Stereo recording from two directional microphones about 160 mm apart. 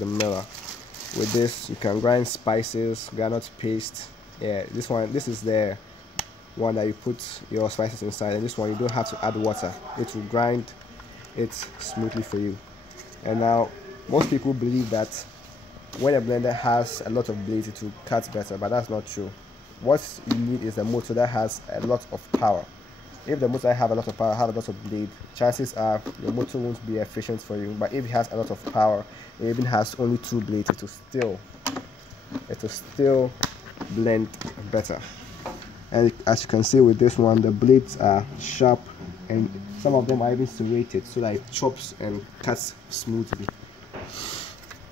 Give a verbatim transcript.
the miller. With this you can grind spices, granite paste. Yeah, this one, this is the one that you put your spices inside, and this one you don't have to add water. It will grind it smoothly for you. And now most people believe that when a blender has a lot of blades it will cut better, but that's not true. What you need is a motor that has a lot of power. If the motor have a lot of power, have a lot of blade, chances are your motor won't be efficient for you. But if it has a lot of power, it even has only two blades, it will still it will still blend better. And as you can see with this one, the blades are sharp, and some of them are even serrated so that it chops and cuts smoothly.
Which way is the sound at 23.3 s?
15° left (ahead or behind).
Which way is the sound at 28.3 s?
10° left (ahead or behind).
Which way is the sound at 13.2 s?
35° left (ahead or behind).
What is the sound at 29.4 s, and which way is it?
Speech, 30° left (ahead or behind).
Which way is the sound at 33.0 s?
35° left (ahead or behind).